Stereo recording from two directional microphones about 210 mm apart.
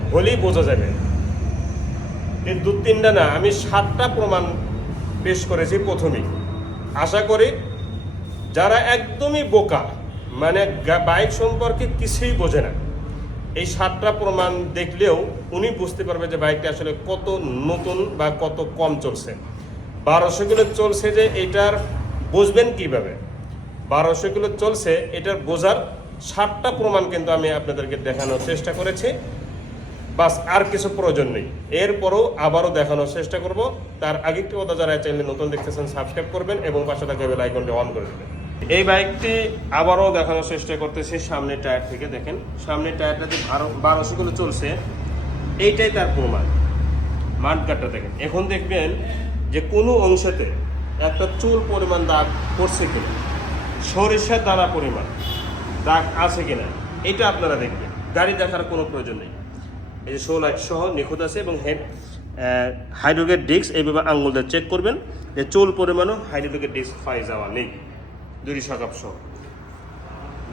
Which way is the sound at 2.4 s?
Centre (ahead or behind).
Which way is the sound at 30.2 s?
Centre (ahead or behind).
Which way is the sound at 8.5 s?
Centre (ahead or behind).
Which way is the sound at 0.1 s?
Centre (ahead or behind).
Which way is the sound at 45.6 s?
5° left (ahead or behind).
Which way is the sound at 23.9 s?
Centre (ahead or behind).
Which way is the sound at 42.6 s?
10° right (ahead or behind).